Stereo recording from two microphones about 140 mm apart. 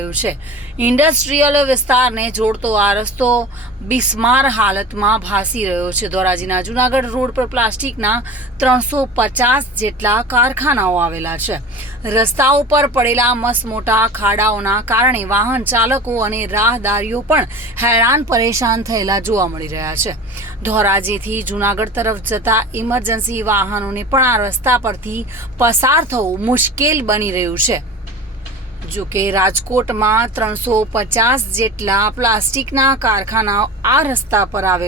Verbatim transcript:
છે। ઇન્ડસ્ટ્રીયલ વિસ્તારને જોડતો આ રસ્તો બિસ્માર હાલતમાં ભાસી રહ્યો છે। ધોરાજીના જૂનાગઢ રોડ પર પ્લાસ્ટિકના ત્રણસો પચાસ જેટલા કારખાનાઓ આવેલા છે। રસ્તાઓ પર પડેલા મસમોટા ખાડાઓના કારણે વાહન ચાલકો અને રાહદારીઓ પણ હેરાન પરેશાન થયેલા જોવા મળી રહ્યા છે। ધોરાજીથી જૂનાગઢ તરફ જતા ઇમરજન્સી વાહનોને પણ આ રસ્તા પરથી પસાર થવું મુશ્કેલ બની રહ્યું છે। જો કે રાજકોટમાં ત્રણસો પચાસ જેટલા પ્લાસ્ટિકના કારખાનાઓ આ રસ્તા પર આવેલા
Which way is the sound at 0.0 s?
10° right (ahead or behind).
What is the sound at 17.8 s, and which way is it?
Speech, 15° right (ahead or behind).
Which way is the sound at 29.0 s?
20° right (ahead or behind).